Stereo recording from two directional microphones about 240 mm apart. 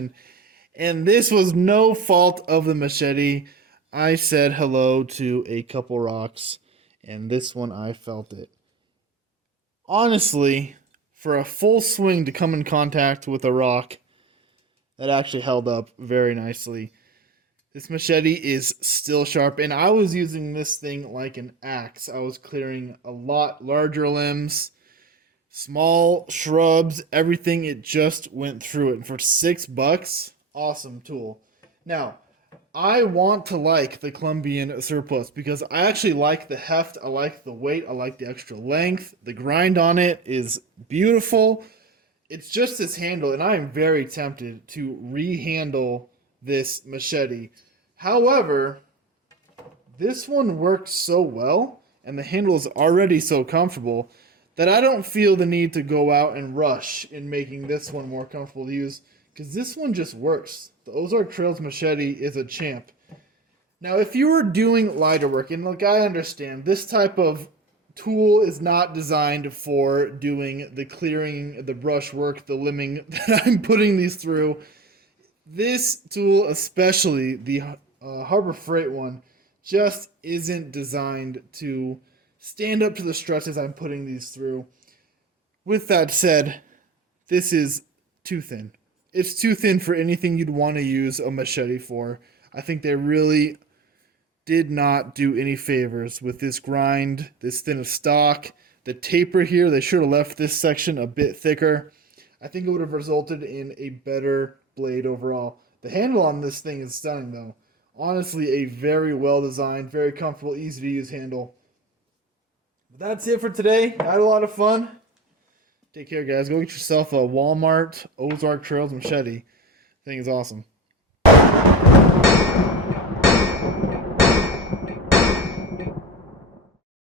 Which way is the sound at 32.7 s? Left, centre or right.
Right.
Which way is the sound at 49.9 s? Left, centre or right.
Right.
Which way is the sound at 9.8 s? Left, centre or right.
Right.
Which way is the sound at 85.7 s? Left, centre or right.
Right.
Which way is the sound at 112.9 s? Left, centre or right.
Right.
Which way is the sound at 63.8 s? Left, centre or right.
Right.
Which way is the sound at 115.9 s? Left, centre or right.
Right.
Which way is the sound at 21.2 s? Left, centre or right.
Right.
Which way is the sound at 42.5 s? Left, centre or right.
Right.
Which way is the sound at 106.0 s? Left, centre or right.
Right.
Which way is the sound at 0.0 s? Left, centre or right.
Right.